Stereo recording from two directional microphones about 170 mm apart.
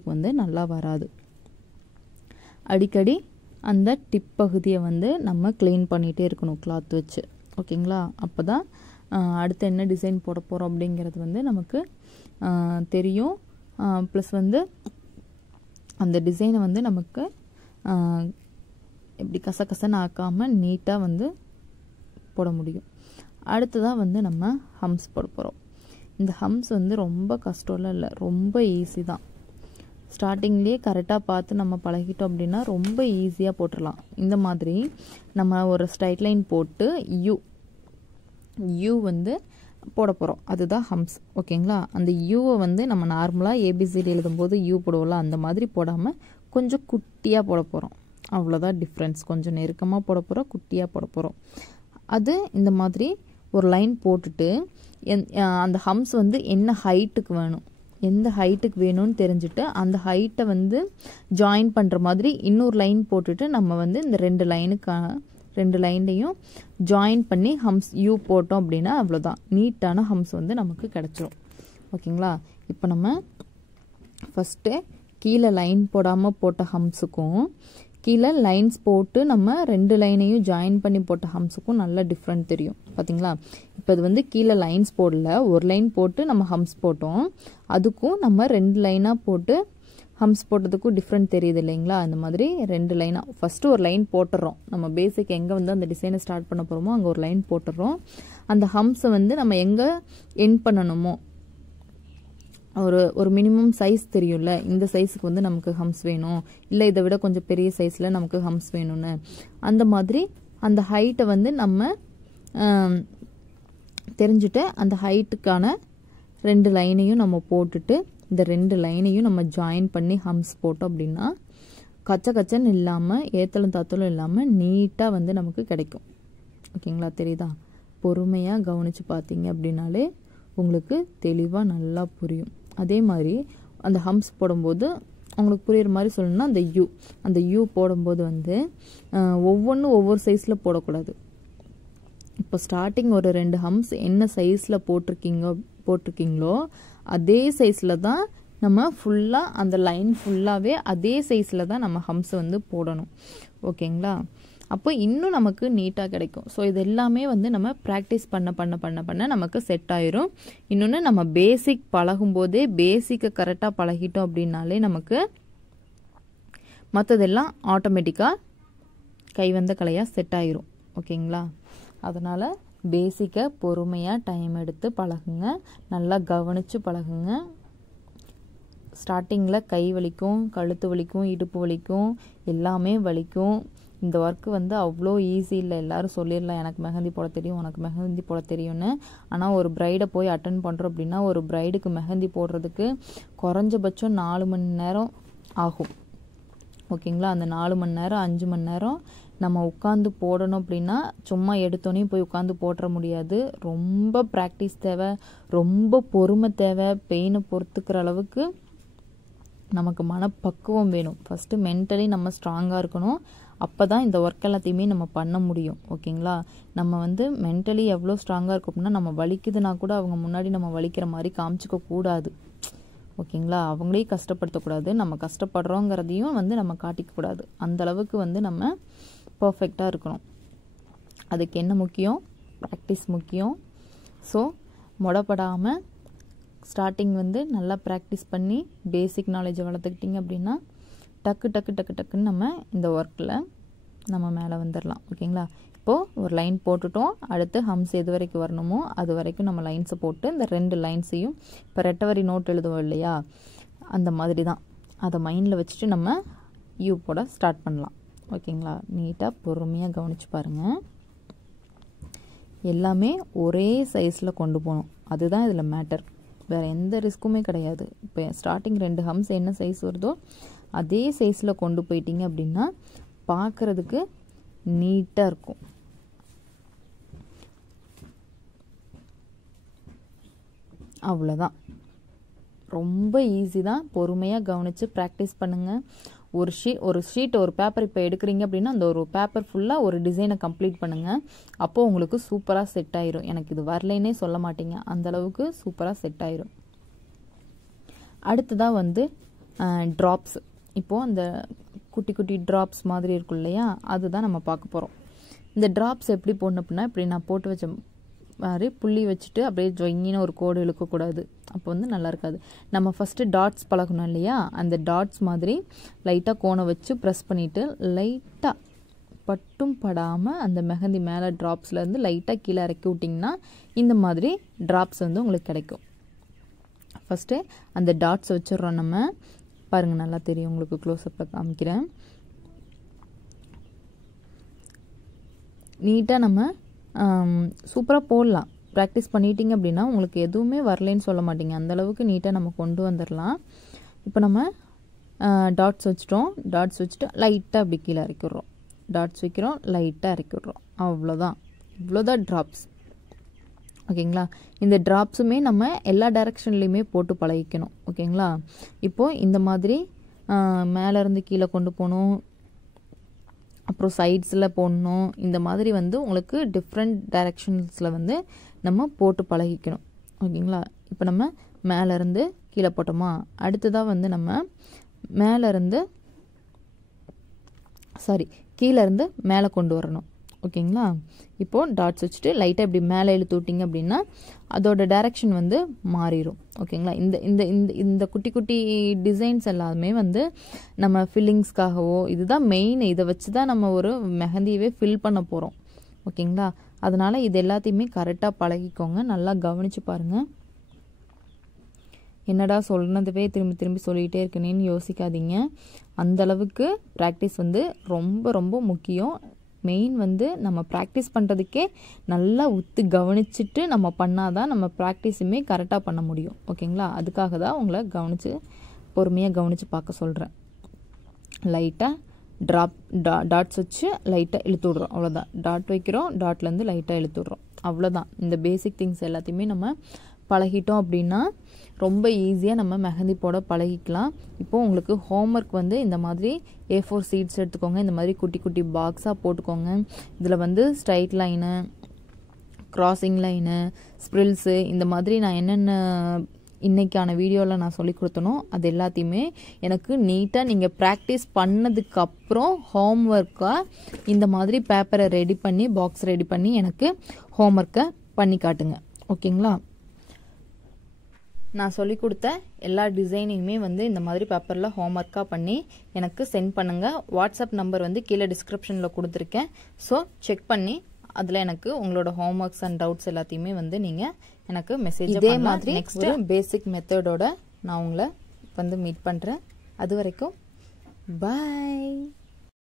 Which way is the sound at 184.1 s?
10° left (ahead or behind).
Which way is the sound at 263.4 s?
20° left (ahead or behind).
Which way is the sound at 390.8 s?
5° left (ahead or behind).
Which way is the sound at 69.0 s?
10° left (ahead or behind).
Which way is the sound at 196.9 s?
10° left (ahead or behind).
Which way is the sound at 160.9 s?
5° left (ahead or behind).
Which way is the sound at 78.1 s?
15° left (ahead or behind).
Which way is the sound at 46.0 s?
15° left (ahead or behind).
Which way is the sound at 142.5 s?
15° left (ahead or behind).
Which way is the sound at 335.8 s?
15° left (ahead or behind).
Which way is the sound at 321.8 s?
5° left (ahead or behind).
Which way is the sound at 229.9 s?
5° left (ahead or behind).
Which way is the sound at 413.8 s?
5° left (ahead or behind).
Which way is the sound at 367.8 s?
10° left (ahead or behind).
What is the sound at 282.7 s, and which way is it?
A woman's voice, centre (ahead or behind).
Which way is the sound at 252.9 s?
15° left (ahead or behind).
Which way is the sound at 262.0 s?
15° left (ahead or behind).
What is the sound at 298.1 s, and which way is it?
Speech, 10° left (ahead or behind).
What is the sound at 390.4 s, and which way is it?
Speech, centre (ahead or behind).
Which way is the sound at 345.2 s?
15° left (ahead or behind).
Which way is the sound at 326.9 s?
5° left (ahead or behind).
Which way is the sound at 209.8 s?
5° left (ahead or behind).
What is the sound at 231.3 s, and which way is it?
A woman's voice, 10° left (ahead or behind).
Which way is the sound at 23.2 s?
10° left (ahead or behind).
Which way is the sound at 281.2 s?
15° left (ahead or behind).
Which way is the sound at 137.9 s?
15° left (ahead or behind).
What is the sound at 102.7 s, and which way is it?
A woman's voice, 10° left (ahead or behind).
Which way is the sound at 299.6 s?
10° left (ahead or behind).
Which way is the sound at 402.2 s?
10° left (ahead or behind).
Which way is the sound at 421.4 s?
10° left (ahead or behind).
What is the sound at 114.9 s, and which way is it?
A woman's voice, 15° left (ahead or behind).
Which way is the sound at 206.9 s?
10° left (ahead or behind).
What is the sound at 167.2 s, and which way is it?
A woman's voice, 5° left (ahead or behind).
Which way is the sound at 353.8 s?
10° left (ahead or behind).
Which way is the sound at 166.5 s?
5° left (ahead or behind).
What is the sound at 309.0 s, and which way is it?
Speech, 5° left (ahead or behind).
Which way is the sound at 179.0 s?
10° left (ahead or behind).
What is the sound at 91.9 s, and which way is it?
A woman's voice, 15° left (ahead or behind).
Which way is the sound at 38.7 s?
Centre (ahead or behind).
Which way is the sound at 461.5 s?
10° left (ahead or behind).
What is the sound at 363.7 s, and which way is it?
A woman's voice, 10° left (ahead or behind).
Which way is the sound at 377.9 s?
5° left (ahead or behind).